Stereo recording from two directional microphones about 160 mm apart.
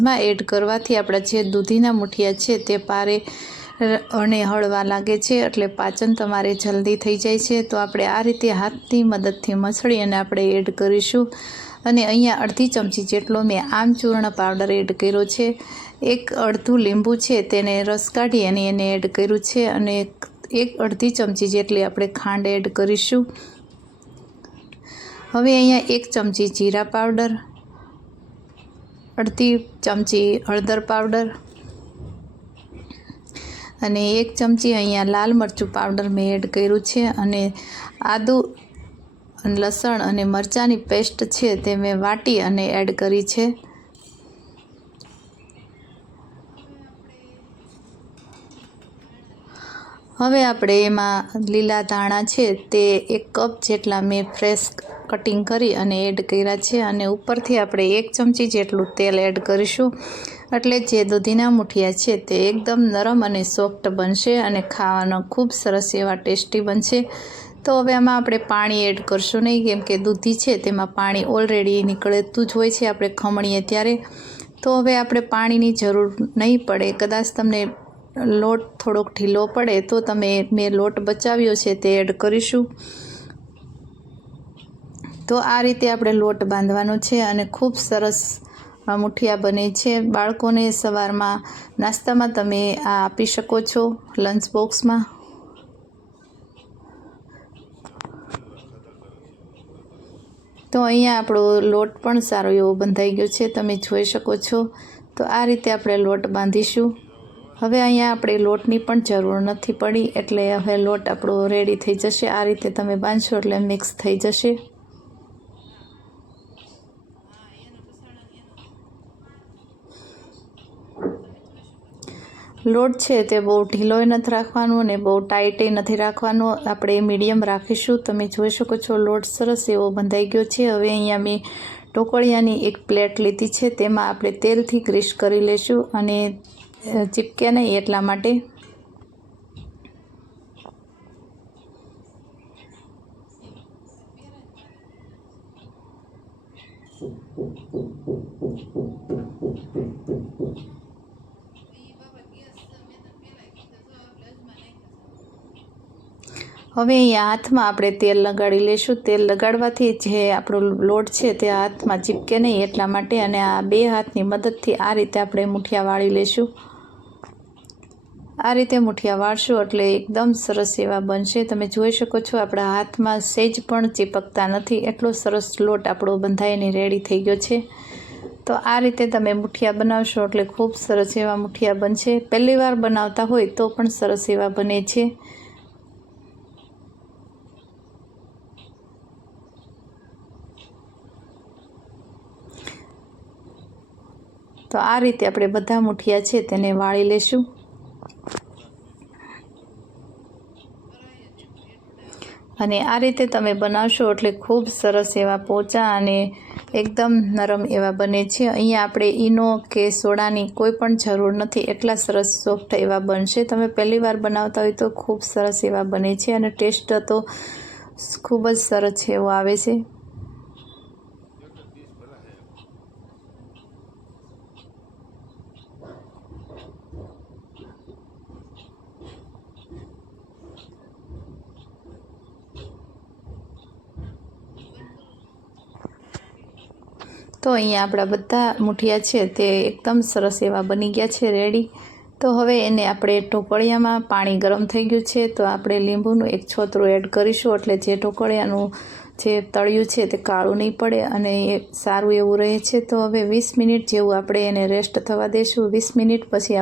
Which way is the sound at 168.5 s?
10° left (ahead or behind).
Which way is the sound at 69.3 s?
5° left (ahead or behind).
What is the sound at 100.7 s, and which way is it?
A woman's voice, 10° left (ahead or behind).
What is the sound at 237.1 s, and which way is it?
A woman's voice, 10° left (ahead or behind).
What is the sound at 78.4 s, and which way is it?
A woman's voice, 5° left (ahead or behind).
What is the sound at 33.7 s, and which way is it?
A woman's voice, centre (ahead or behind).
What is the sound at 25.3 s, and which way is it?
A woman's voice, 5° left (ahead or behind).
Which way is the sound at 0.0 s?
5° left (ahead or behind).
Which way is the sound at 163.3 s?
15° left (ahead or behind).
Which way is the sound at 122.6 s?
15° left (ahead or behind).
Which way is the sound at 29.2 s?
5° left (ahead or behind).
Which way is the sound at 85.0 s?
15° left (ahead or behind).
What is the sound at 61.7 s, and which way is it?
A woman's voice, 30° left (ahead or behind).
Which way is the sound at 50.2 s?
5° left (ahead or behind).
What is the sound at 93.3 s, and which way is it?
A woman's voice, 10° left (ahead or behind).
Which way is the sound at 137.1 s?
15° left (ahead or behind).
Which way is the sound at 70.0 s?
5° left (ahead or behind).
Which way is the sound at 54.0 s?
5° left (ahead or behind).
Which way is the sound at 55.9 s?
5° left (ahead or behind).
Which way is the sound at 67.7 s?
30° left (ahead or behind).